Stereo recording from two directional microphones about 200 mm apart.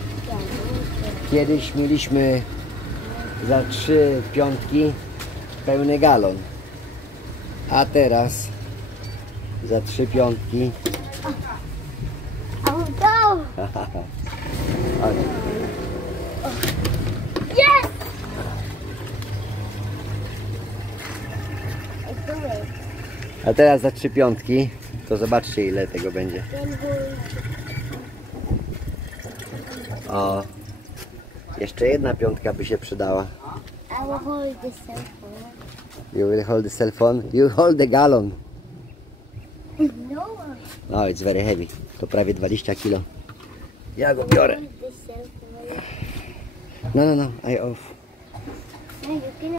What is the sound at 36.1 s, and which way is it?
Speech, 15° left (ahead or behind).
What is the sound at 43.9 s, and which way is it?
Speech, 45° left (ahead or behind).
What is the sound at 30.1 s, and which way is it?
Speech, centre (ahead or behind).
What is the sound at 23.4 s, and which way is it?
Speech, centre (ahead or behind).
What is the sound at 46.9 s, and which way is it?
Speech, 45° left (ahead or behind).